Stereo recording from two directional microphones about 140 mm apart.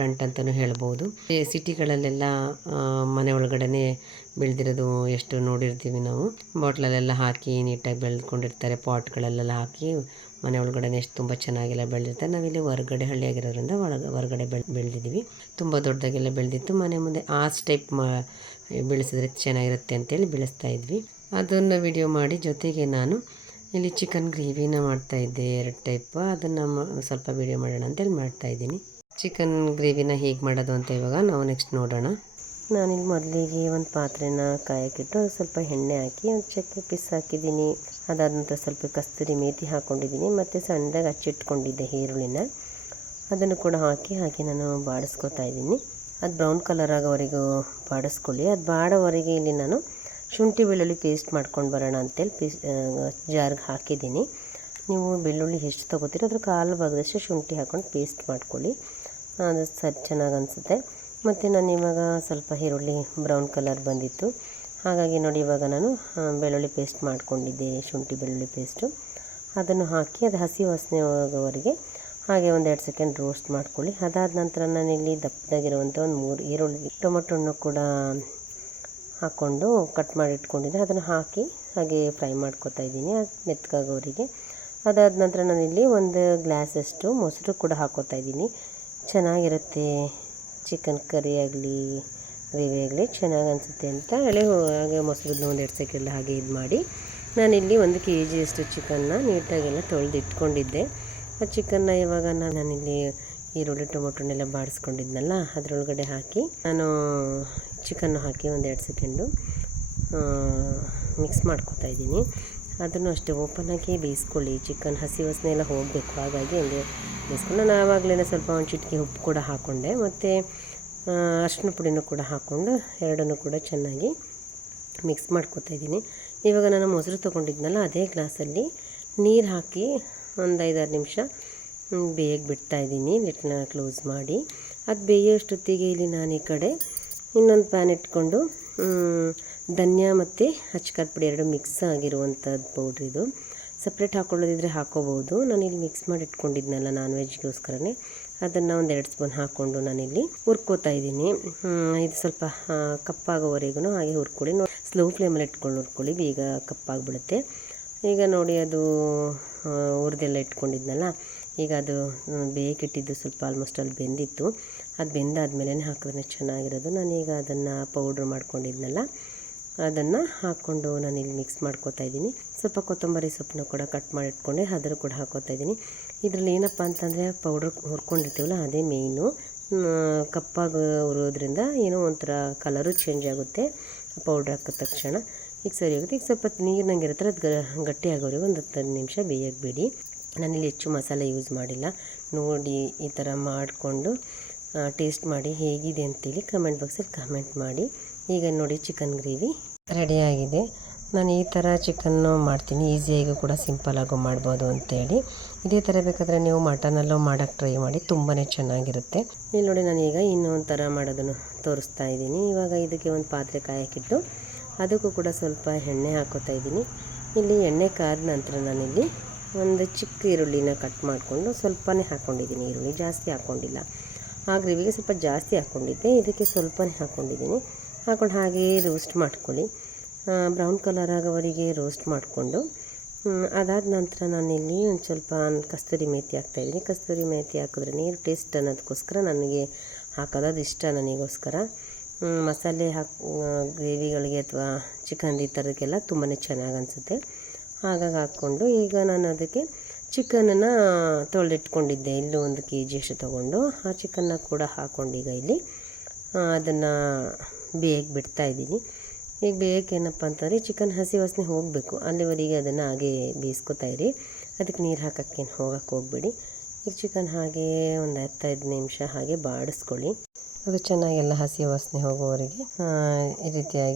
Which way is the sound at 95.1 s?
25° right (ahead or behind).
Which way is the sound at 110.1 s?
15° right (ahead or behind).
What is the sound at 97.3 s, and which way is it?
Cricket, 10° right (ahead or behind).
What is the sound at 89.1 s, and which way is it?
Speech, 20° right (ahead or behind).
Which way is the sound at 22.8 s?
35° right (ahead or behind).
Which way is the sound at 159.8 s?
15° right (ahead or behind).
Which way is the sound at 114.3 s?
15° right (ahead or behind).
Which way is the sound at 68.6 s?
15° right (ahead or behind).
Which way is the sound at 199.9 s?
35° right (ahead or behind).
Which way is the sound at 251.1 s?
15° right (ahead or behind).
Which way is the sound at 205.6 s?
35° right (ahead or behind).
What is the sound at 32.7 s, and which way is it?
Cricket, 20° right (ahead or behind).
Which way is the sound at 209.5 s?
20° right (ahead or behind).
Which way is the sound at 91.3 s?
20° right (ahead or behind).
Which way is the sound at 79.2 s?
15° right (ahead or behind).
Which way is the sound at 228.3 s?
20° right (ahead or behind).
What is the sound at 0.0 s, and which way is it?
Speech, 35° right (ahead or behind).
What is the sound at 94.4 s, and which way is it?
Cricket, 10° right (ahead or behind).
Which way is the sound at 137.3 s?
20° right (ahead or behind).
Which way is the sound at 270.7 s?
35° right (ahead or behind).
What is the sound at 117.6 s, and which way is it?
Cricket, 15° right (ahead or behind).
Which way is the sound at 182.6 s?
15° right (ahead or behind).